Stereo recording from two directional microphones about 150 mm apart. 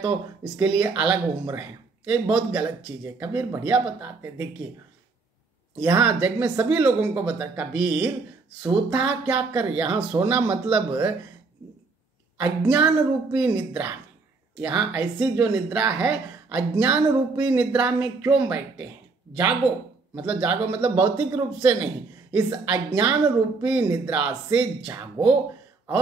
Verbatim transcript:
तो इसके लिए अलग उम्र है, ये बहुत गलत चीज़ है। कबीर बढ़िया बताते, देखिए यहाँ जग में सभी लोगों को बता, कबीर सोता क्या कर, यहाँ सोना मतलब अज्ञान रूपी निद्रा में, यहाँ ऐसी जो निद्रा है अज्ञान रूपी निद्रा में क्यों बैठे हैं, जागो मतलब जागो मतलब भौतिक रूप से नहीं, इस अज्ञान रूपी निद्रा से जागो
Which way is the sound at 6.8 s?
20° right (ahead or behind).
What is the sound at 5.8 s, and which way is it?
Speech, 10° right (ahead or behind).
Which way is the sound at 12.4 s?
10° right (ahead or behind).